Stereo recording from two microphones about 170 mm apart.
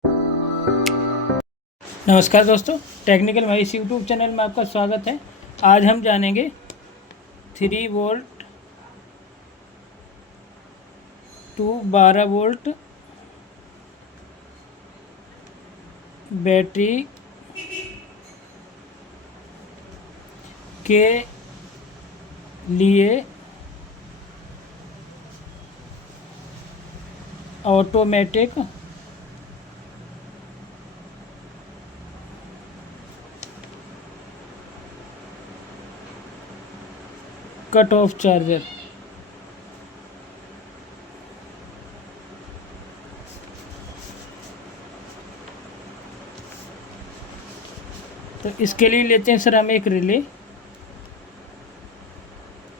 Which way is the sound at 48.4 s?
50° left (ahead or behind).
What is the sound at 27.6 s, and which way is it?
Speech, 40° left (ahead or behind).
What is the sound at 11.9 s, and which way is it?
Speech, 45° left (ahead or behind).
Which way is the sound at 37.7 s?
45° left (ahead or behind).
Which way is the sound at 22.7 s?
45° left (ahead or behind).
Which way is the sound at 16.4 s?
45° left (ahead or behind).